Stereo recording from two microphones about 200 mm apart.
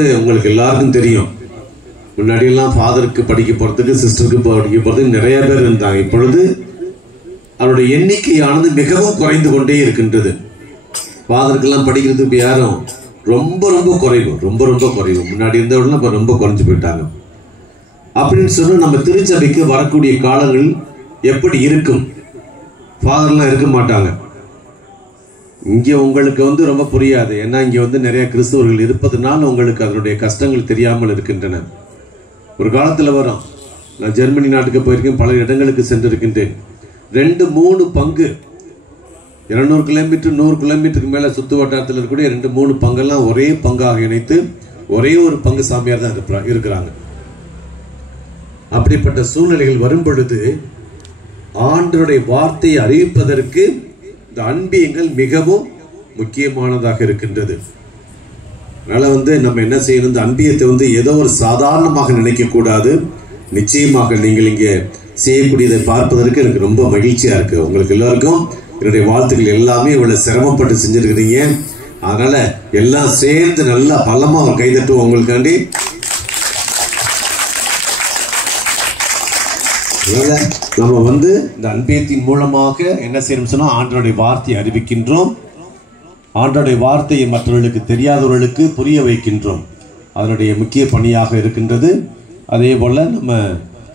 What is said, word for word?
உங்களுக்கு எல்லாருக்கும் தெரியும், முன்னாடியெல்லாம் ஃபாதருக்கு படிக்க போகிறதுக்கு சிஸ்டருக்கு படிக்க போகிறதுக்கு நிறைய பேர் இருந்தாங்க. இப்பொழுது அவருடைய எண்ணிக்கையானது மிகவும் குறைந்து கொண்டே இருக்கின்றது. ஃபாதருக்கெல்லாம் படிக்கிறதுக்கு யாரும் ரொம்ப ரொம்ப குறைவு, ரொம்ப ரொம்ப குறைவு. முன்னாடி இருந்தவர்கள் இப்போ ரொம்ப குறைஞ்சு போயிட்டாங்க. அப்படின்னு சொன்னால் நம்ம திருச்சபைக்கு வரக்கூடிய காலங்கள் எப்படி இருக்கும்? ஃபாதர்லாம் இருக்க மாட்டாங்க. இங்கே உங்களுக்கு வந்து ரொம்ப புரியாது, ஏன்னா இங்கே வந்து நிறைய கிறிஸ்தவர்கள் இருப்பதுனால உங்களுக்கு அதனுடைய கஷ்டங்கள் தெரியாமல் இருக்கின்றன. ஒரு காலத்தில் வரும், நான் ஜெர்மனி நாட்டுக்கு போயிருக்கேன், பல இடங்களுக்கு சென்றிருக்கின்றேன். ரெண்டு மூணு பங்கு இருநூறு கிலோமீட்டர் நூறு கிலோமீட்டருக்கு மேலே சுற்று வட்டாரத்தில் இருக்கக்கூடிய ரெண்டு மூணு பங்கெல்லாம் ஒரே பங்காக இணைத்து ஒரே ஒரு பங்கு சாமியார் தான் இருப்பா இருக்கிறாங்க. அப்படிப்பட்ட சூழ்நிலைகள் வரும் பொழுது ஆண்டவருடைய வார்த்தையை அறிவிப்பதற்கு இந்த அன்பியங்கள் மிகவும் முக்கியமானதாக இருக்கின்றது. அதனால வந்து நம்ம என்ன செய்யணும், இந்த அன்பியத்தை வந்து ஏதோ ஒரு சாதாரணமாக நினைக்க கூடாது. நிச்சயமாக நீங்கள் இங்கே செய்யக்கூடியதை பார்ப்பதற்கு எனக்கு ரொம்ப மகிழ்ச்சியா இருக்கு. உங்களுக்கு எல்லாருக்கும் என்னுடைய வாழ்த்துக்கள். எல்லாமே இவ்வளவு சிரமப்பட்டு செஞ்சிருக்கிறீங்க. அதனால எல்லாம் சேர்ந்து நல்லா பலமா ஒரு கைதட்டுவோம் உங்களுக்காண்டி. நம்ம வந்து இந்த அன்பியத்தின் மூலமாக என்ன செய்யணும் சொன்னா, ஆண்டவருடைய வார்த்தையை அறிவிக்கின்றோம். ஆண்டவருடைய வார்த்தையை மற்றவர்களுக்கு தெரியாதவர்களுக்கு புரிய வைக்கின்றோம். அதனுடைய முக்கிய பணியாக இருக்கின்றது. அதே போல நம்ம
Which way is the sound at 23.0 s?
50° right (ahead or behind).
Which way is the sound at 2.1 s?
50° right (ahead or behind).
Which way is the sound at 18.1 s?
50° right (ahead or behind).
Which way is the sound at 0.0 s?
50° right (ahead or behind).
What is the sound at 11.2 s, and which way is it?
A man's voice, 50° right (ahead or behind).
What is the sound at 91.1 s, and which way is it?
A man's voice, 45° right (ahead or behind).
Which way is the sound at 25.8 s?
45° right (ahead or behind).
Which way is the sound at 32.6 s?
50° right (ahead or behind).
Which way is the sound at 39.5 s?
50° right (ahead or behind).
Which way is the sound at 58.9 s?
50° right (ahead or behind).